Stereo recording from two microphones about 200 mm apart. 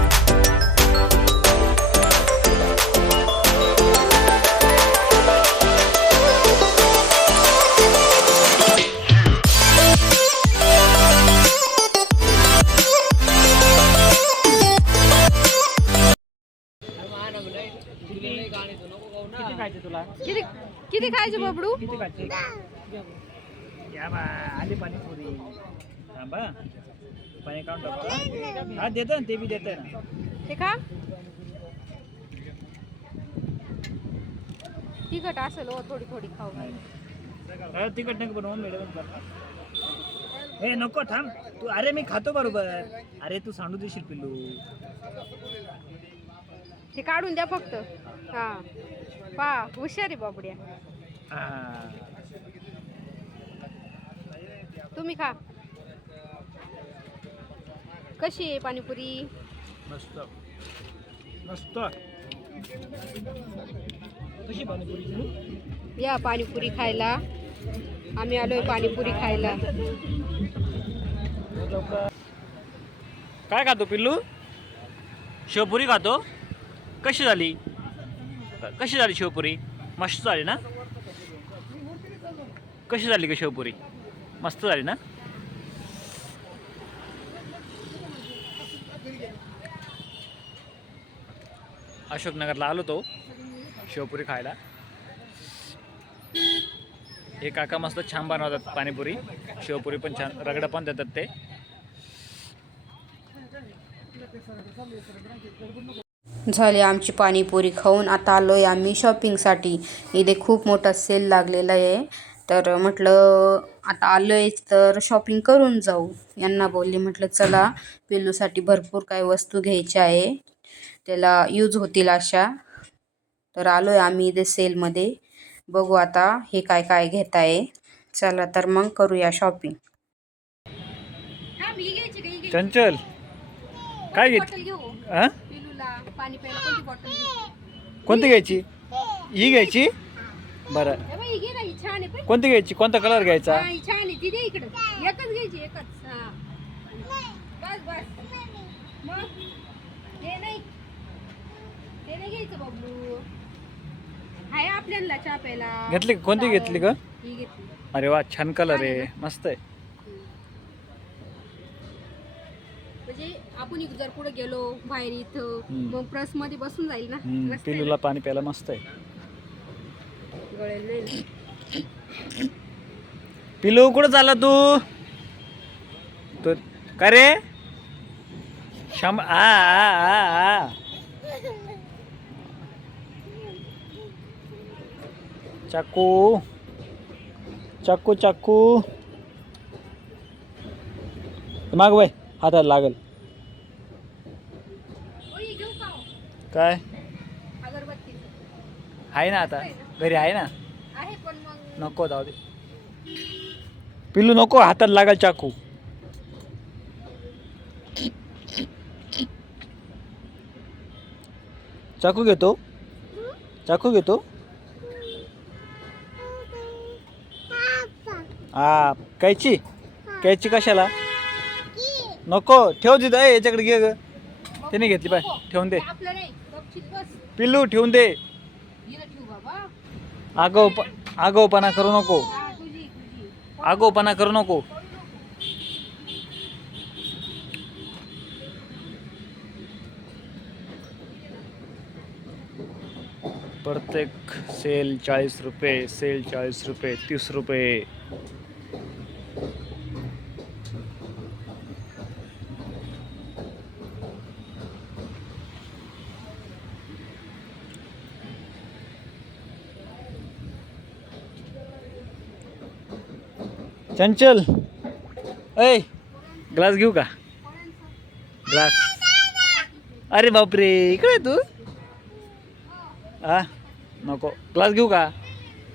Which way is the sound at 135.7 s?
15° right (ahead or behind).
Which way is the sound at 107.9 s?
10° right (ahead or behind).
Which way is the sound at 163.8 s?
40° left (ahead or behind).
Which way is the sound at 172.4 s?
15° right (ahead or behind).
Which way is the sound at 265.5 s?
5° left (ahead or behind).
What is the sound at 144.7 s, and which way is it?
A child's voice, 30° right (ahead or behind).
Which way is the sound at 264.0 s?
20° right (ahead or behind).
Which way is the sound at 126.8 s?
5° left (ahead or behind).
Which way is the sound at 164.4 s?
25° left (ahead or behind).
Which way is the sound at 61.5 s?
Centre (ahead or behind).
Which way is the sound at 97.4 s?
5° right (ahead or behind).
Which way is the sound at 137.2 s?
25° right (ahead or behind).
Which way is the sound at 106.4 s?
20° right (ahead or behind).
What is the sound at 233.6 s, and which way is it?
Speech, centre (ahead or behind).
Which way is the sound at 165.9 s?
5° right (ahead or behind).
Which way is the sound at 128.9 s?
10° left (ahead or behind).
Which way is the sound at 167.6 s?
10° right (ahead or behind).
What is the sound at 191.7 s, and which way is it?
A man's voice, 30° right (ahead or behind).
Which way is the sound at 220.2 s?
10° right (ahead or behind).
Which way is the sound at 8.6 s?
Centre (ahead or behind).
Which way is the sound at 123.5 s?
20° right (ahead or behind).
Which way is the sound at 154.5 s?
55° right (ahead or behind).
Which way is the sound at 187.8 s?
30° right (ahead or behind).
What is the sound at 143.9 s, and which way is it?
Speech, 15° right (ahead or behind).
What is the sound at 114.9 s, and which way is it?
Speech, 15° right (ahead or behind).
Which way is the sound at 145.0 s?
10° right (ahead or behind).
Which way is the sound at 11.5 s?
Centre (ahead or behind).